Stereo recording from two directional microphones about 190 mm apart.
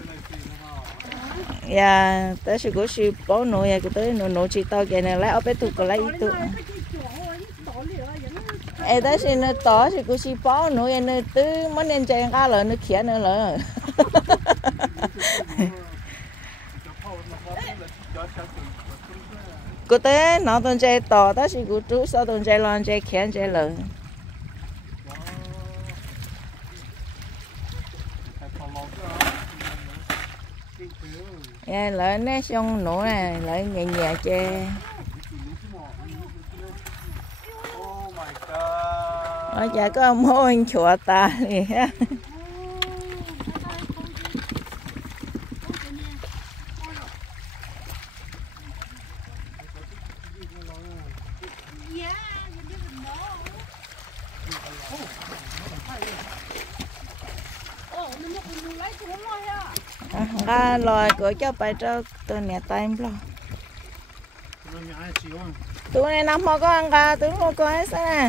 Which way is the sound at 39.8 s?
20° left (ahead or behind).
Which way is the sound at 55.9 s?
40° left (ahead or behind).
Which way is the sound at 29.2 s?
30° left (ahead or behind).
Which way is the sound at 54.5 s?
20° right (ahead or behind).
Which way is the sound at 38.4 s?
20° left (ahead or behind).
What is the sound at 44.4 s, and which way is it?
Patter, 30° right (ahead or behind).